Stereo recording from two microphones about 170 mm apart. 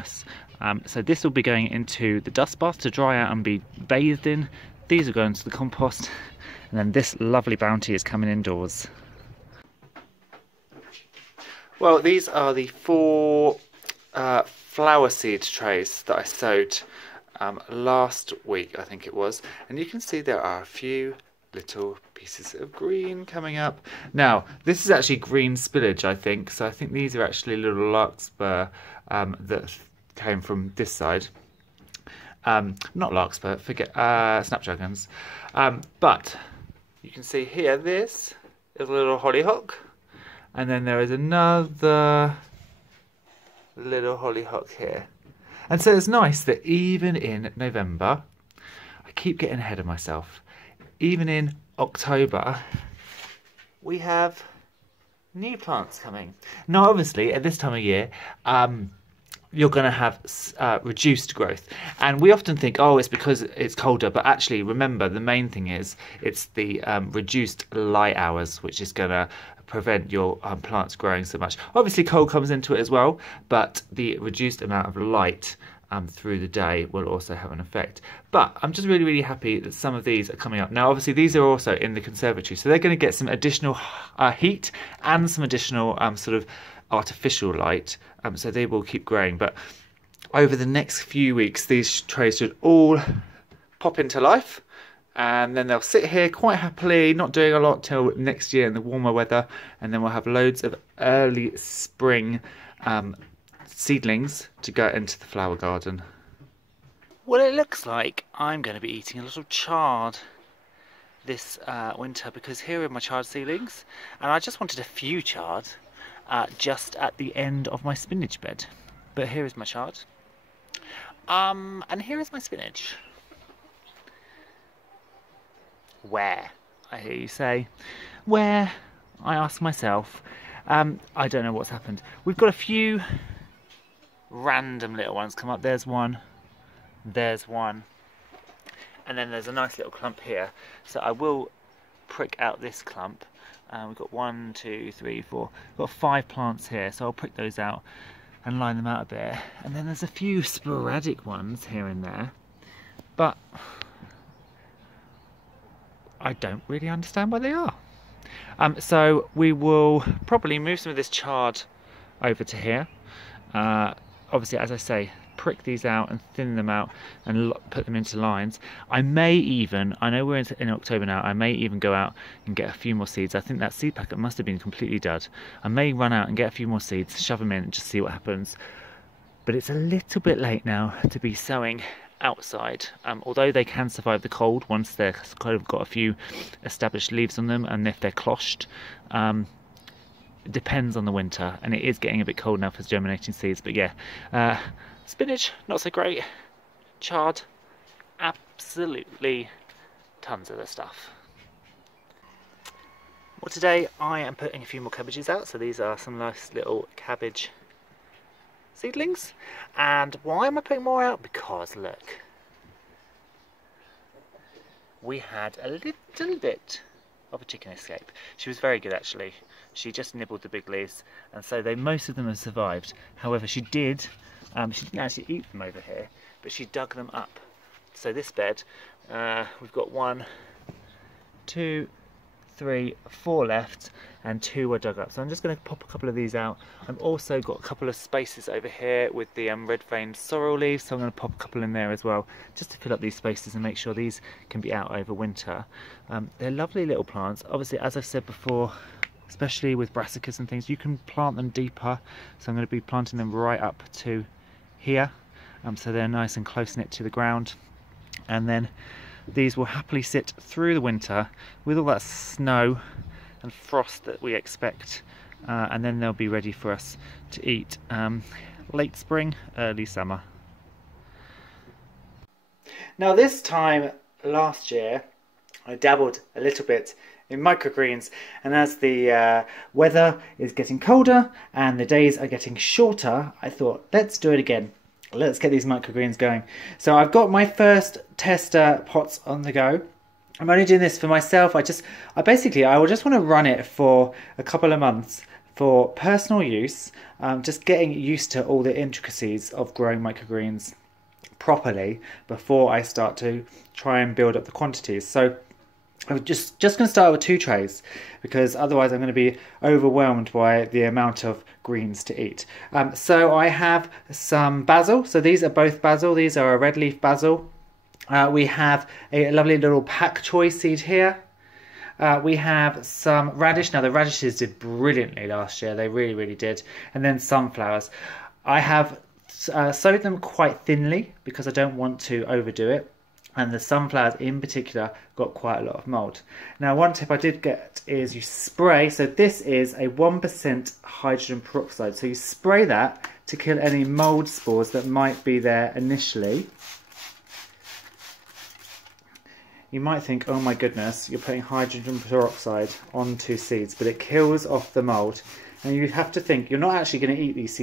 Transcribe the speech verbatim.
Um, so this will be going into the dust bath to dry out and be bathed in. These are going to the compost, and then this lovely bounty is coming indoors. Well, these are the four uh, flower seed trays that I sowed um, last week, I think it was, and you can see there are a few little pieces of green coming up. Now, this is actually green spillage, I think, so I think these are actually little larkspur um, that came from this side. Um, not larkspur, forget, uh, snapdragons. Um, but you can see here, this is a little hollyhock, and then there is another little hollyhock here. And so it's nice that even in November, I keep getting ahead of myself, even in October, we have new plants coming. Now obviously at this time of year, um, you're going to have uh, reduced growth, and we often think, oh, it's because it's colder, but actually remember, the main thing is it's the um, reduced light hours which is going to prevent your um, plants growing so much. Obviously cold comes into it as well, but the reduced amount of light um, through the day will also have an effect. But I'm just really really happy that some of these are coming up. Now obviously these are also in the conservatory, so they're going to get some additional uh, heat and some additional um, sort of artificial light, um, so they will keep growing. But over the next few weeks these trays should all pop into life, and then they'll sit here quite happily, not doing a lot till next year in the warmer weather, and then we'll have loads of early spring um, seedlings to go into the flower garden. Well, it looks like I'm going to be eating a lot of chard this uh, winter, because here are my chard seedlings, and I just wanted a few chard Uh, just at the end of my spinach bed. But here is my chard. Um, and here is my spinach. Where? I hear you say. Where? I ask myself. Um, I don't know what's happened. We've got a few random little ones come up. There's one. There's one. And then there's a nice little clump here. So I will prick out this clump. Uh, we've got one, two, three, four. We've got five plants here, so I'll prick those out and line them out a bit. And then there's a few sporadic ones here and there, but I don't really understand why they are. Um, so we will probably move some of this chard over to here. Uh, obviously, as I say, prick these out and thin them out and put them into lines. I may even, I know we're in, in October now, I may even go out and get a few more seeds. I think that seed packet must have been completely dud. I may run out and get a few more seeds, shove them in and just see what happens. But it's a little bit late now to be sowing outside, um, although they can survive the cold once they've kind of got a few established leaves on them, and if they're closhed. Um, it depends on the winter, and it is getting a bit cold now for germinating seeds. But yeah, uh, spinach, not so great. Chard, absolutely tons of the stuff. Well, today I am putting a few more cabbages out, so these are some nice little cabbage seedlings. And why am I putting more out? Because look, we had a little bit of a chicken escape. She was very good actually. She just nibbled the big leaves, and so they most of them have survived. However, she did, um, she didn't actually eat them over here, but she dug them up. So this bed, uh, we've got one, two, three, four left, and two were dug up. So I'm just going to pop a couple of these out. I've also got a couple of spaces over here with the um, red veined sorrel leaves, so I'm going to pop a couple in there as well, just to fill up these spaces and make sure these can be out over winter. Um, they're lovely little plants. Obviously, as I've said before, especially with brassicas and things, you can plant them deeper. So I'm going to be planting them right up to here, um, so they're nice and close knit to the ground. And then these will happily sit through the winter with all that snow and frost that we expect, uh, and then they'll be ready for us to eat um, late spring, early summer. Now this time last year I dabbled a little bit in microgreens, and as the uh, weather is getting colder and the days are getting shorter, I thought, let's do it again. Let's get these microgreens going. So I've got my first tester pots on the go. I'm only doing this for myself. I just, I basically, I will just want to run it for a couple of months for personal use, um, just getting used to all the intricacies of growing microgreens properly before I start to try and build up the quantities. So I'm just, just going to start with two trays, because otherwise I'm going to be overwhelmed by the amount of greens to eat. Um, so I have some basil. So these are both basil. These are a red leaf basil. Uh, we have a lovely little pak choy seed here. Uh, we have some radish. Now the radishes did brilliantly last year. They really, really did. And then sunflowers. I have uh, sowed them quite thinly because I don't want to overdo it. And the sunflowers in particular got quite a lot of mould. Now one tip I did get is you spray, so this is a one percent hydrogen peroxide, so you spray that to kill any mould spores that might be there initially. You might think, oh my goodness, you're putting hydrogen peroxide onto seeds, but it kills off the mould. And you have to think, you're not actually going to eat these seeds.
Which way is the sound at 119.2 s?
5° left (ahead or behind).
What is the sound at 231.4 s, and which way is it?
Speech, 5° right (ahead or behind).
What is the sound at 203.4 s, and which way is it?
Speech, centre (ahead or behind).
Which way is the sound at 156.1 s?
Centre (ahead or behind).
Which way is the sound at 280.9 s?
Centre (ahead or behind).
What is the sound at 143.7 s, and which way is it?
Speech, 5° left (ahead or behind).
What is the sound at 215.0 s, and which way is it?
Speech, 5° right (ahead or behind).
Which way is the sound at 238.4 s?
Centre (ahead or behind).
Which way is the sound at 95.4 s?
5° right (ahead or behind).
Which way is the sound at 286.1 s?
Centre (ahead or behind).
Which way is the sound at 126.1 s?
5° left (ahead or behind).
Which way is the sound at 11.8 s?
5° right (ahead or behind).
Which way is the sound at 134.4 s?
Centre (ahead or behind).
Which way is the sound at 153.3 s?
5° left (ahead or behind).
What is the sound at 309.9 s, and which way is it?
Speech, centre (ahead or behind).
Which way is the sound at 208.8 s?
5° left (ahead or behind).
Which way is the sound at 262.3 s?
5° left (ahead or behind).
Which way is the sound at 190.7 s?
5° right (ahead or behind).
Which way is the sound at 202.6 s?
Centre (ahead or behind).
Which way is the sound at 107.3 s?
Centre (ahead or behind).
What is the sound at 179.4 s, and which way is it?
Speech, 15° left (ahead or behind).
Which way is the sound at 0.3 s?
5° right (ahead or behind).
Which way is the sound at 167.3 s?
Centre (ahead or behind).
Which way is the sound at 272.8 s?
5° right (ahead or behind).